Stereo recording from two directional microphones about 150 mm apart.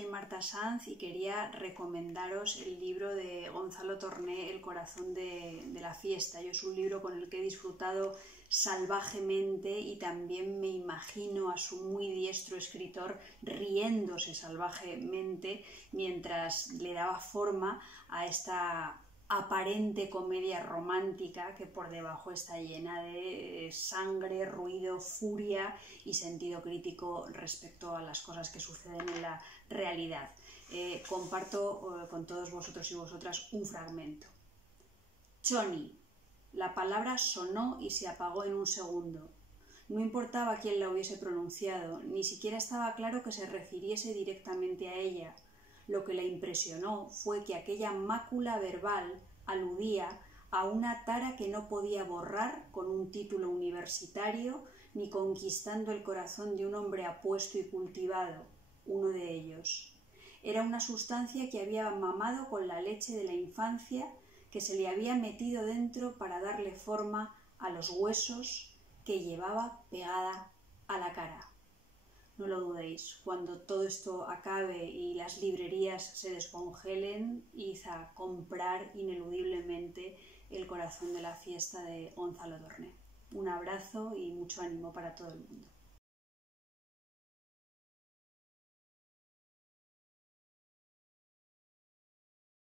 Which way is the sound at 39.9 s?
15° right (ahead or behind).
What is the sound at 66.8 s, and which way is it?
A woman's voice, 15° right (ahead or behind).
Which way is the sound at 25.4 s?
15° right (ahead or behind).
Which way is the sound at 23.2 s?
15° right (ahead or behind).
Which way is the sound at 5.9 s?
10° right (ahead or behind).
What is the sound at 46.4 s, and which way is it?
A woman's voice, 15° right (ahead or behind).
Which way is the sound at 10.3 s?
10° right (ahead or behind).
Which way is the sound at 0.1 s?
5° right (ahead or behind).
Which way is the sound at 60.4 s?
15° right (ahead or behind).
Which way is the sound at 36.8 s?
15° right (ahead or behind).